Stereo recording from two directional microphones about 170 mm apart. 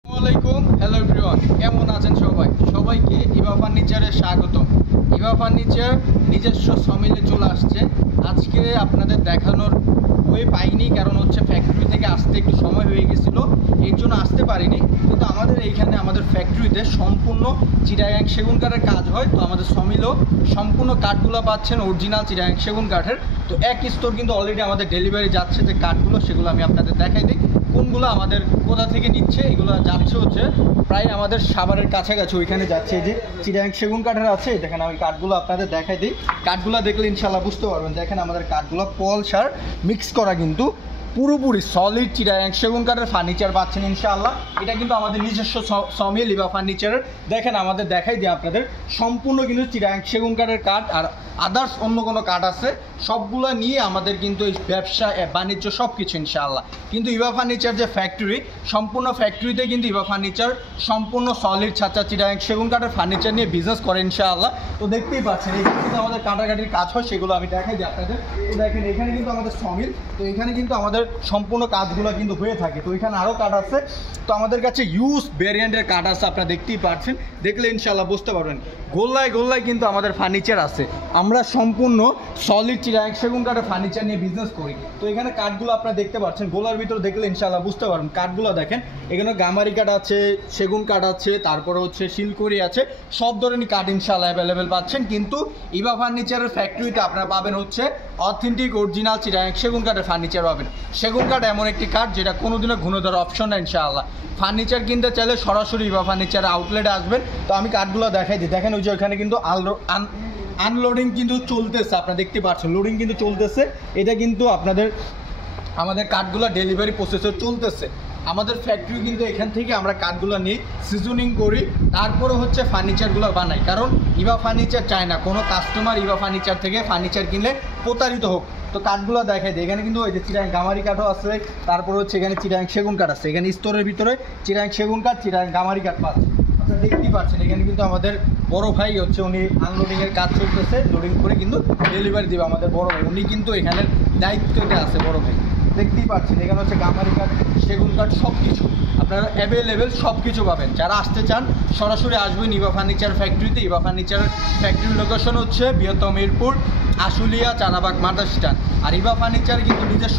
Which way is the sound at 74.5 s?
40° right (ahead or behind).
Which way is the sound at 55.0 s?
Centre (ahead or behind).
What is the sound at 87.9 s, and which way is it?
A man's voice, 45° left (ahead or behind).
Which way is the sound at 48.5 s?
45° left (ahead or behind).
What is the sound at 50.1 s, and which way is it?
Speech, 40° left (ahead or behind).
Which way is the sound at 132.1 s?
35° right (ahead or behind).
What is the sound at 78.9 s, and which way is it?
A man's voice, 30° right (ahead or behind).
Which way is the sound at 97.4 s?
15° right (ahead or behind).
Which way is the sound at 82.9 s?
30° left (ahead or behind).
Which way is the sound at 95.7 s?
55° right (ahead or behind).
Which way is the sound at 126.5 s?
10° right (ahead or behind).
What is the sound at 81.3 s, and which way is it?
A man's voice, 45° left (ahead or behind).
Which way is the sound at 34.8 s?
5° left (ahead or behind).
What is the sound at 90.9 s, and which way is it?
A man's voice, 50° left (ahead or behind).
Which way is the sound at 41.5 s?
15° left (ahead or behind).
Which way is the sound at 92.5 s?
5° left (ahead or behind).